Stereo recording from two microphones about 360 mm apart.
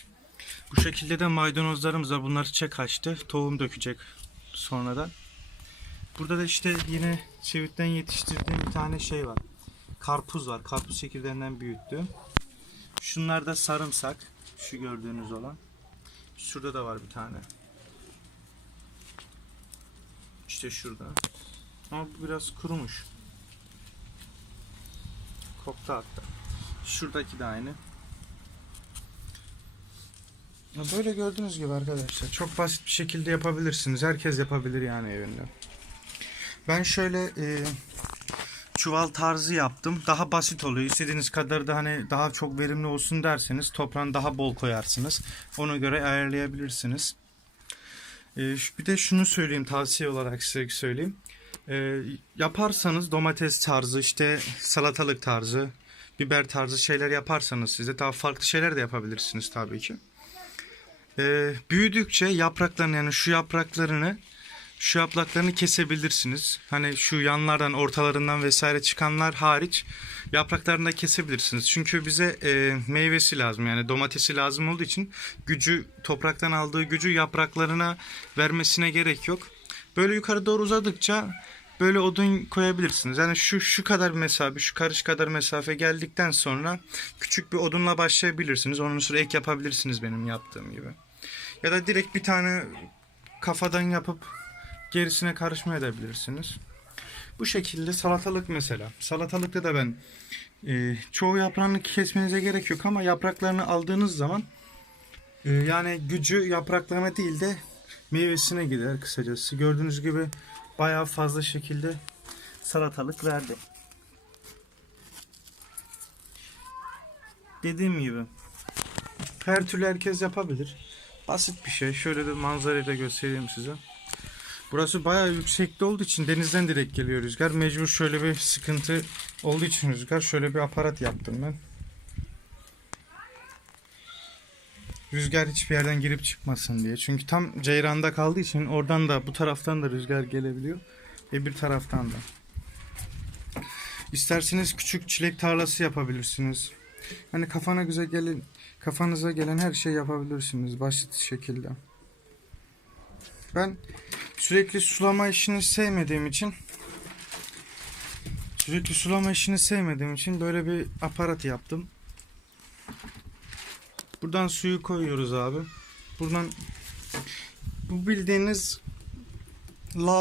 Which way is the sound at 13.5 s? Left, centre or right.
Centre.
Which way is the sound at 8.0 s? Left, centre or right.
Right.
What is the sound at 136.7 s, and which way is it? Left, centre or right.
Speech, left.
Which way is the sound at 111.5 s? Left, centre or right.
Left.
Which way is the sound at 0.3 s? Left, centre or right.
Centre.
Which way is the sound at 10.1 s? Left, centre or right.
Centre.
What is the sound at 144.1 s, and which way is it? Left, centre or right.
A man's voice, centre.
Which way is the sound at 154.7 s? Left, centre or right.
Centre.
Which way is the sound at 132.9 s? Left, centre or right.
Left.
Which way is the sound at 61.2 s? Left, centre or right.
Centre.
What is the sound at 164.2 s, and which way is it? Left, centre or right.
Speech, centre.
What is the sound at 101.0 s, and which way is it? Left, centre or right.
Speech, centre.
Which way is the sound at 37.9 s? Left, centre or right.
Left.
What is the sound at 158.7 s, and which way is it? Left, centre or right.
Speech, centre.